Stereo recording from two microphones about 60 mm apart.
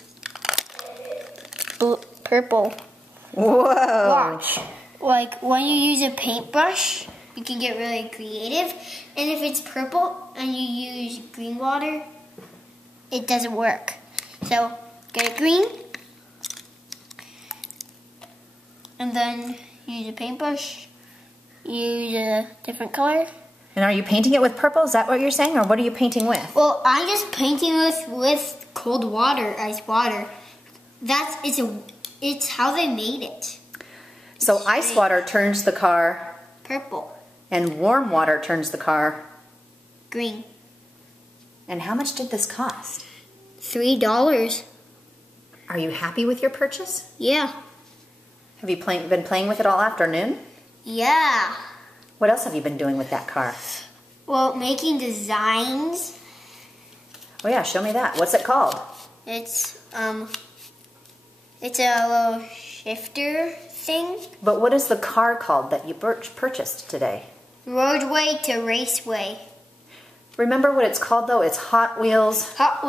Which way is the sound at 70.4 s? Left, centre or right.
Centre.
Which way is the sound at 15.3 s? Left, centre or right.
Centre.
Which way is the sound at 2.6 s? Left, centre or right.
Centre.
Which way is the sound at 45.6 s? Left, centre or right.
Centre.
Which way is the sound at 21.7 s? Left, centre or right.
Right.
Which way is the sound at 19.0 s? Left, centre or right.
Centre.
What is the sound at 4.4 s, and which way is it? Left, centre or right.
A woman's voice, right.